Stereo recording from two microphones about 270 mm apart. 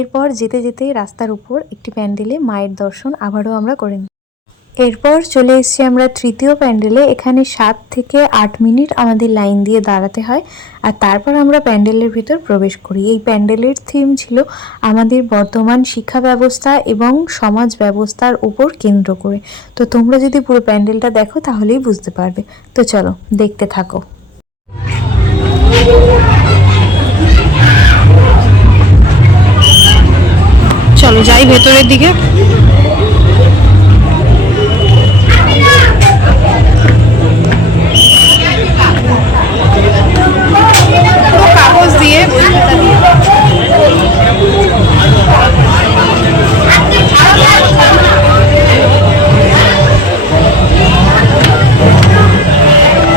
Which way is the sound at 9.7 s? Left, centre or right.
Left.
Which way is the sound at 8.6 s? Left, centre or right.
Centre.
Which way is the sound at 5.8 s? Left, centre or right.
Left.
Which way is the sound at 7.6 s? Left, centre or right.
Left.